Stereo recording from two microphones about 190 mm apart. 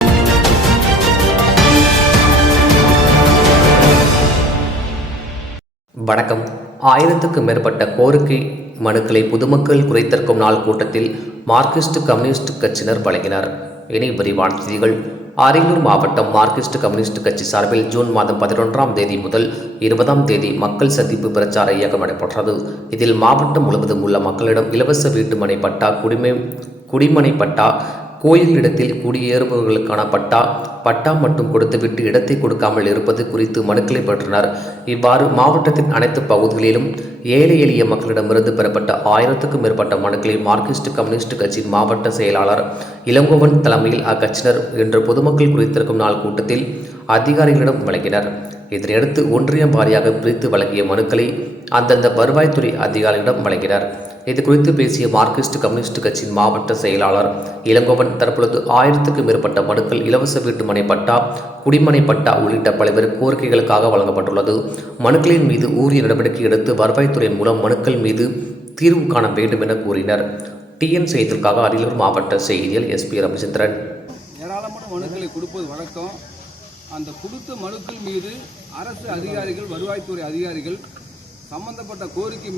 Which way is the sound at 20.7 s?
Centre (ahead or behind).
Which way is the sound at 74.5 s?
Centre (ahead or behind).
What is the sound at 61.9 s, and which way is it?
A man's voice, 5° right (ahead or behind).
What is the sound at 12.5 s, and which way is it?
A man's voice, centre (ahead or behind).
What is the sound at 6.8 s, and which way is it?
A man's voice, centre (ahead or behind).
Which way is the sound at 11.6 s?
20° left (ahead or behind).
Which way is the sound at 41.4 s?
Centre (ahead or behind).